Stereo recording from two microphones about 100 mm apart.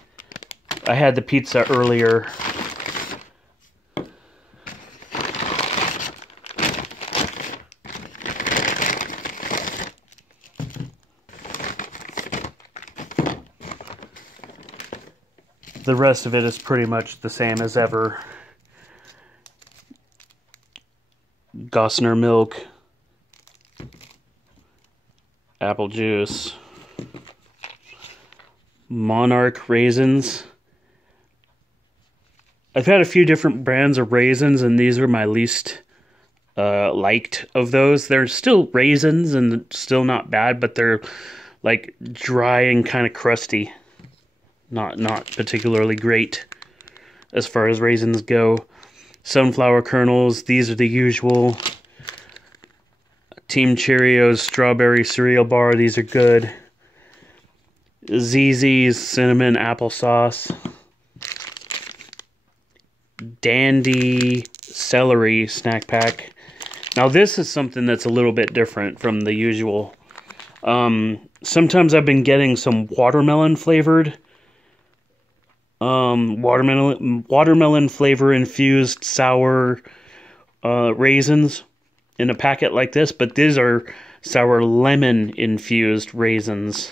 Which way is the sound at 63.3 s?
Centre (ahead or behind).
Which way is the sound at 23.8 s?
70° left (ahead or behind).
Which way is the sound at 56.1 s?
20° left (ahead or behind).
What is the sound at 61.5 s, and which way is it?
Crumpling, 45° left (ahead or behind).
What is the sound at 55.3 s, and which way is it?
Speech, 15° left (ahead or behind).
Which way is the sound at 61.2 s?
30° left (ahead or behind).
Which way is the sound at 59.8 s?
15° left (ahead or behind).